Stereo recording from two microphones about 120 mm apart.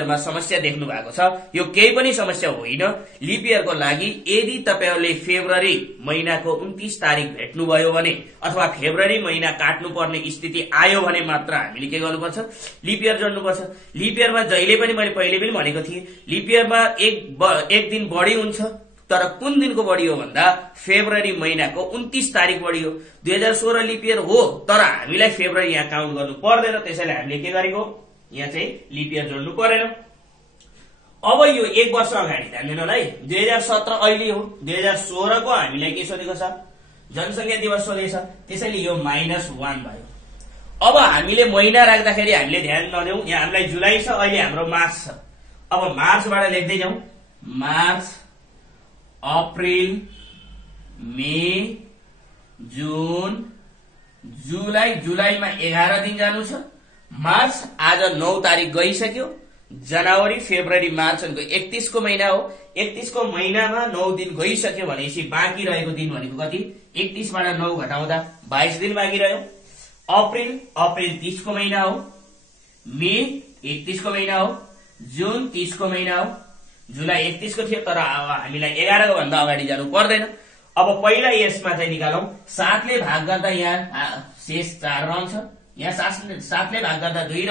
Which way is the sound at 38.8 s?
5° right (ahead or behind).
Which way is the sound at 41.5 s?
15° right (ahead or behind).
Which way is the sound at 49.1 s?
5° left (ahead or behind).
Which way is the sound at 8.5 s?
5° left (ahead or behind).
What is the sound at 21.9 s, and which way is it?
A woman's voice, centre (ahead or behind).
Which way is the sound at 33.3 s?
10° right (ahead or behind).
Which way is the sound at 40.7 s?
25° right (ahead or behind).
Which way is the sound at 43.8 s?
Centre (ahead or behind).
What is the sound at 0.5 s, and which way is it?
A man's voice, 5° right (ahead or behind).